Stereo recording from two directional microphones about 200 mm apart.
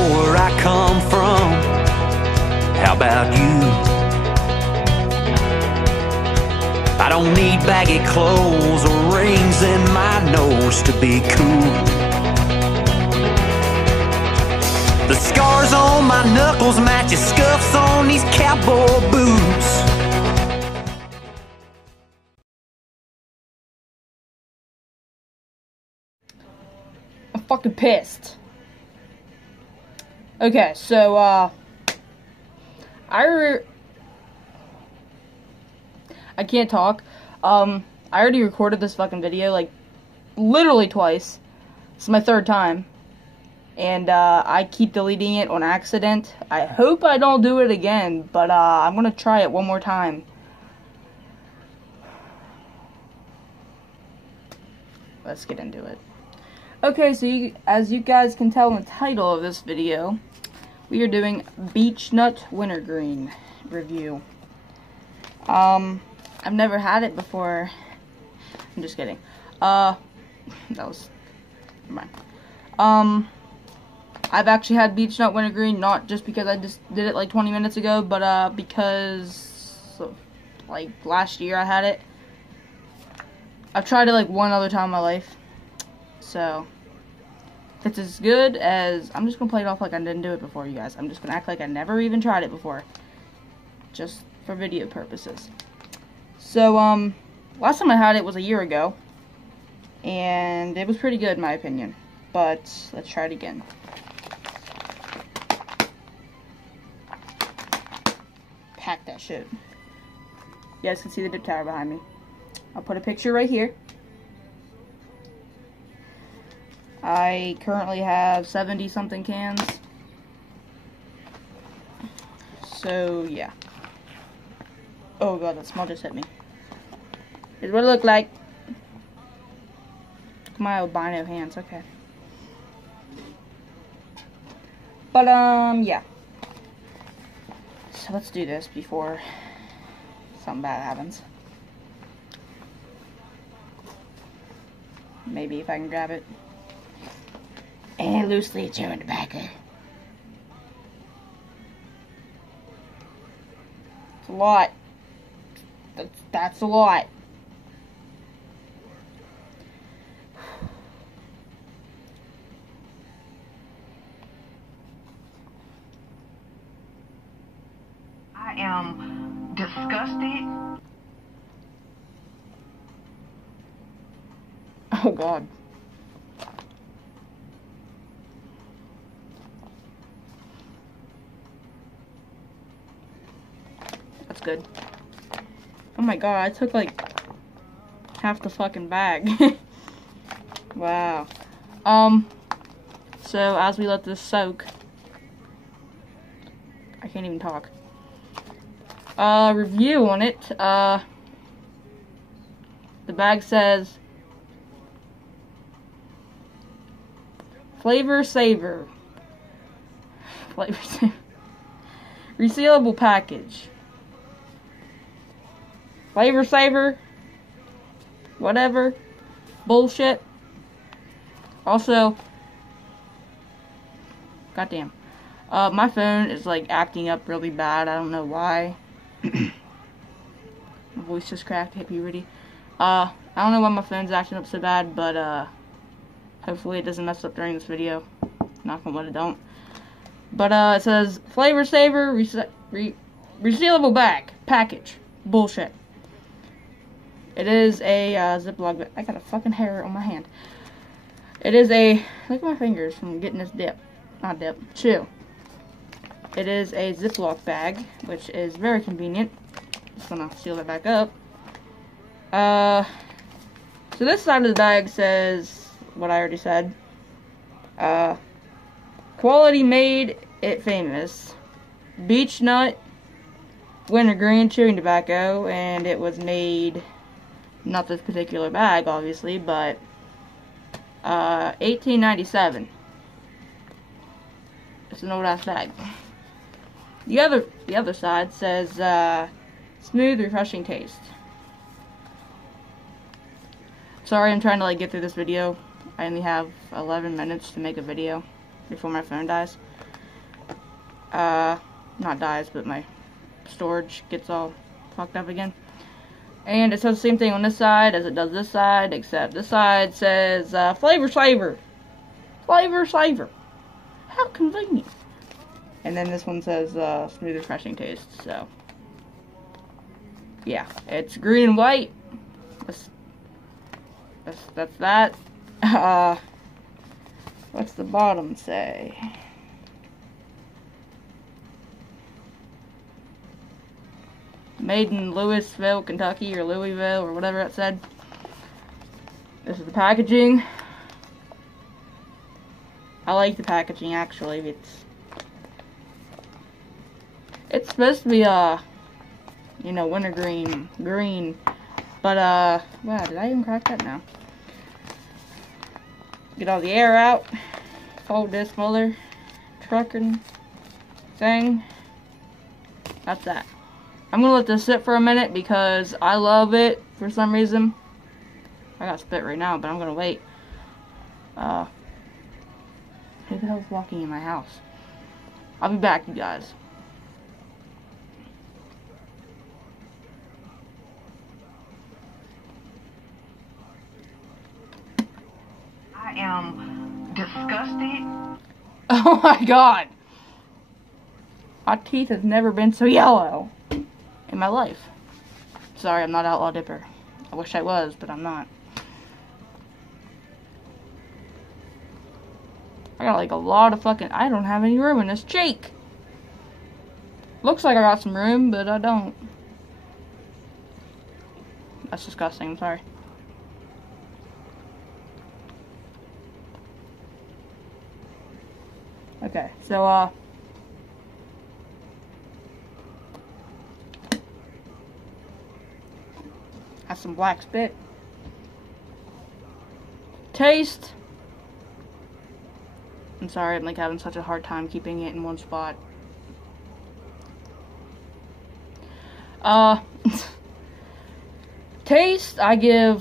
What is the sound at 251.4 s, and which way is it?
Speech, centre (ahead or behind).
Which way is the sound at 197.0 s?
Centre (ahead or behind).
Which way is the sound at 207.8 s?
Centre (ahead or behind).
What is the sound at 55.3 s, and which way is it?
A woman's voice, centre (ahead or behind).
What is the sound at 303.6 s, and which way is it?
Speech, centre (ahead or behind).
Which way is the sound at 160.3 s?
5° right (ahead or behind).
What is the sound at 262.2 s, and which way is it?
Speech, centre (ahead or behind).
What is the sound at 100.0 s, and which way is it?
Speech, centre (ahead or behind).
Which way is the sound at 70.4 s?
Centre (ahead or behind).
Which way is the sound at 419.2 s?
15° right (ahead or behind).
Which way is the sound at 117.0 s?
5° left (ahead or behind).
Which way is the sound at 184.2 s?
Centre (ahead or behind).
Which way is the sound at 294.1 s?
Centre (ahead or behind).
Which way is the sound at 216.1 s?
5° left (ahead or behind).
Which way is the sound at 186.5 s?
Centre (ahead or behind).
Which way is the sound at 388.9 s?
Centre (ahead or behind).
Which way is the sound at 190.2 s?
5° right (ahead or behind).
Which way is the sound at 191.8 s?
5° left (ahead or behind).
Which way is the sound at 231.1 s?
Centre (ahead or behind).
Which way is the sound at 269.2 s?
5° right (ahead or behind).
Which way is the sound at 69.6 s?
5° right (ahead or behind).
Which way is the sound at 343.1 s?
Centre (ahead or behind).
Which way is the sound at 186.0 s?
Centre (ahead or behind).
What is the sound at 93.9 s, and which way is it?
Speech, centre (ahead or behind).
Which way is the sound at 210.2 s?
Centre (ahead or behind).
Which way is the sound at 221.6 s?
Centre (ahead or behind).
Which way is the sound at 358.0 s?
Centre (ahead or behind).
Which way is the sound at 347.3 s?
Centre (ahead or behind).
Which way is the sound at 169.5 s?
5° right (ahead or behind).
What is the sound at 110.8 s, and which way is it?
Speech, 10° left (ahead or behind).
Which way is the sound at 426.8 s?
Centre (ahead or behind).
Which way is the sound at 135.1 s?
15° right (ahead or behind).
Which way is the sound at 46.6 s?
10° right (ahead or behind).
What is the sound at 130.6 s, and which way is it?
Speech, centre (ahead or behind).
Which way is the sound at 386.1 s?
5° right (ahead or behind).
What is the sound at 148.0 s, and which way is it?
Speech, 5° right (ahead or behind).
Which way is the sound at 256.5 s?
5° left (ahead or behind).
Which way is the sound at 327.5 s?
Centre (ahead or behind).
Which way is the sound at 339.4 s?
5° left (ahead or behind).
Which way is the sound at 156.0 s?
5° right (ahead or behind).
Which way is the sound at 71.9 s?
Centre (ahead or behind).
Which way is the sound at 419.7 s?
10° right (ahead or behind).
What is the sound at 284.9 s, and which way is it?
Speech, 5° left (ahead or behind).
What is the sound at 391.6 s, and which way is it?
A woman's voice, 5° right (ahead or behind).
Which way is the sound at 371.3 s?
5° right (ahead or behind).